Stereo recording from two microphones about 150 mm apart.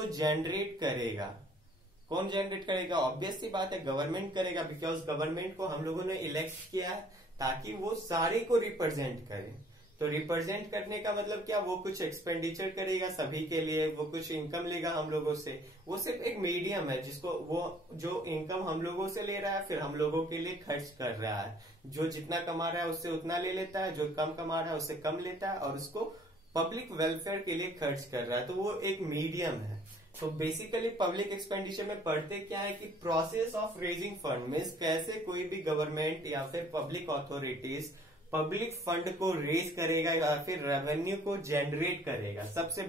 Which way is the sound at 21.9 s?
25° right (ahead or behind).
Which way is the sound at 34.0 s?
25° right (ahead or behind).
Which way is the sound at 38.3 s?
15° right (ahead or behind).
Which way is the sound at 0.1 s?
25° right (ahead or behind).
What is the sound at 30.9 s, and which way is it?
A man's voice, 30° right (ahead or behind).